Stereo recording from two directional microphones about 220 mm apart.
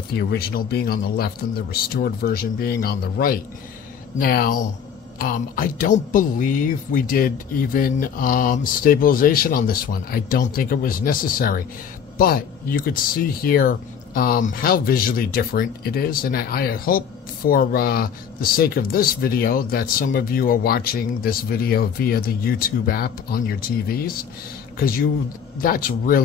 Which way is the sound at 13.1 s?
40° left (ahead or behind).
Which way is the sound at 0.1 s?
45° left (ahead or behind).